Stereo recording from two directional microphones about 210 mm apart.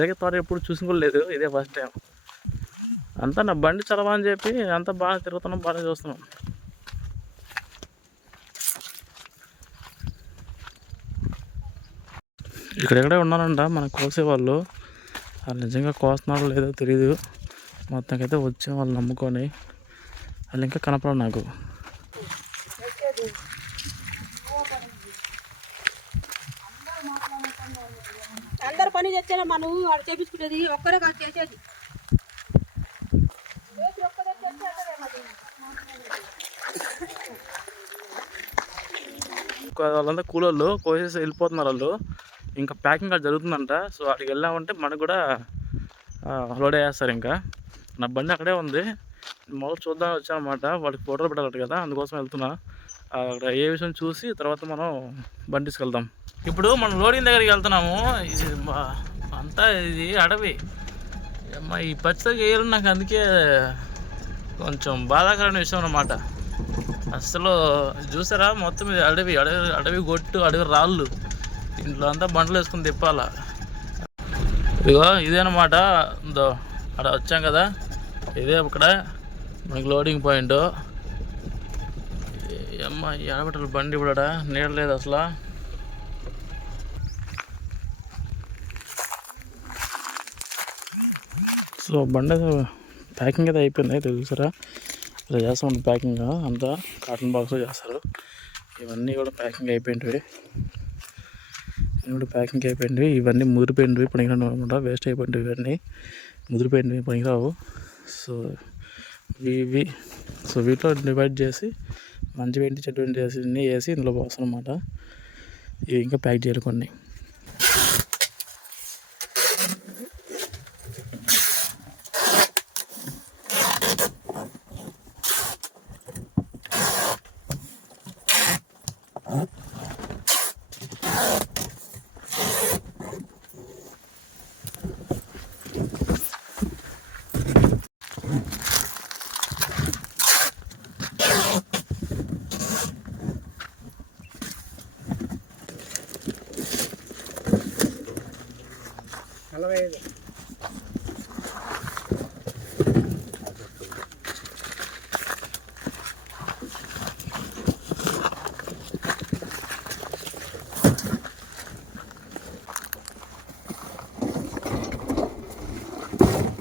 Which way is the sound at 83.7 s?
5° right (ahead or behind).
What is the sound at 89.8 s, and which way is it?
Crumpling, centre (ahead or behind).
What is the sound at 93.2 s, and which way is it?
Speech, centre (ahead or behind).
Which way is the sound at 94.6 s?
10° right (ahead or behind).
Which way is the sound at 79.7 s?
5° right (ahead or behind).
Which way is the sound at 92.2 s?
10° left (ahead or behind).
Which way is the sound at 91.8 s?
5° right (ahead or behind).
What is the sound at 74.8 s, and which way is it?
Speech, 5° right (ahead or behind).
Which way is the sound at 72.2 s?
5° right (ahead or behind).